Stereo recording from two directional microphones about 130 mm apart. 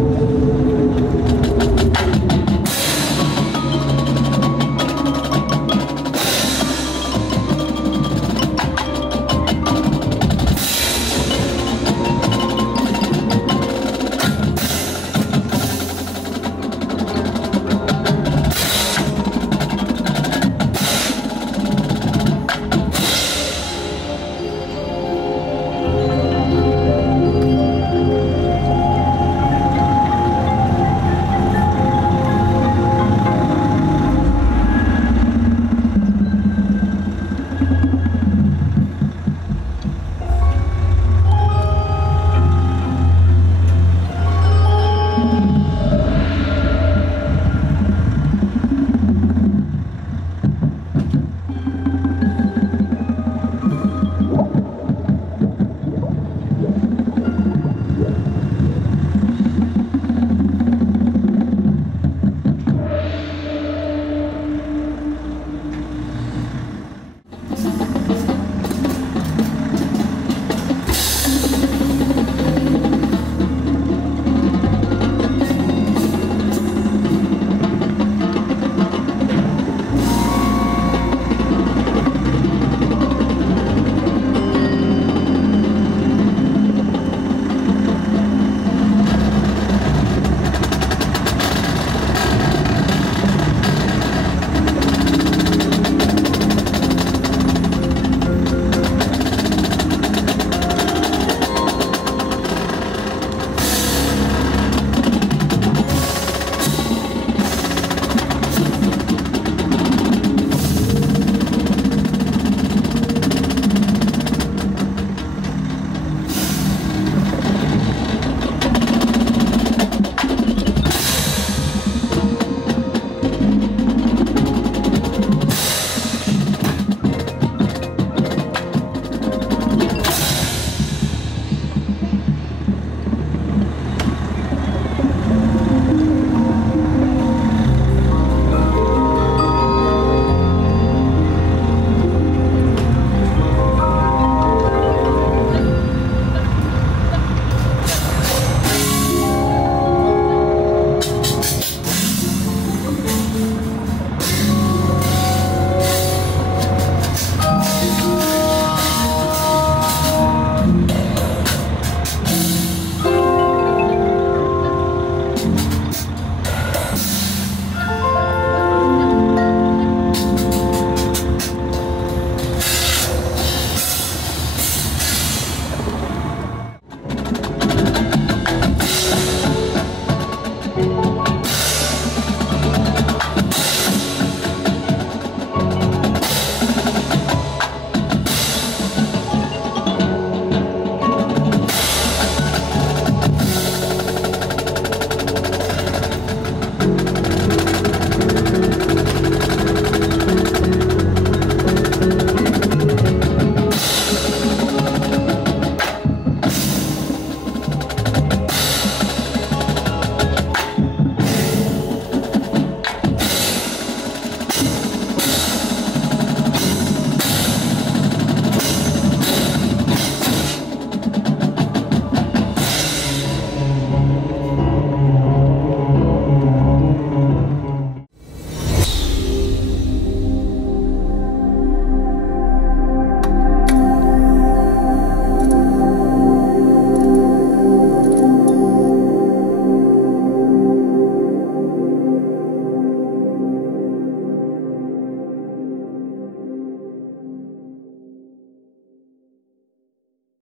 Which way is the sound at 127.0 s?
40° left (ahead or behind).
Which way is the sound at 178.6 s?
Centre (ahead or behind).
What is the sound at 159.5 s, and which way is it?
Music, 35° left (ahead or behind).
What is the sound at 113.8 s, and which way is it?
Music, 40° left (ahead or behind).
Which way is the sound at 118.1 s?
40° left (ahead or behind).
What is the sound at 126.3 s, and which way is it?
Music, centre (ahead or behind).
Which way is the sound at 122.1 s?
40° left (ahead or behind).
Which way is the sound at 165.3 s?
45° left (ahead or behind).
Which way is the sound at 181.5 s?
Centre (ahead or behind).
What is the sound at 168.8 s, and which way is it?
Music, 30° left (ahead or behind).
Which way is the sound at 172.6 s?
Centre (ahead or behind).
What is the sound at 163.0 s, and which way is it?
Tubular bells, 45° left (ahead or behind).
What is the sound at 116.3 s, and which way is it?
Music, centre (ahead or behind).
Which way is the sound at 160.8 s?
Centre (ahead or behind).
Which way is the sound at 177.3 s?
40° left (ahead or behind).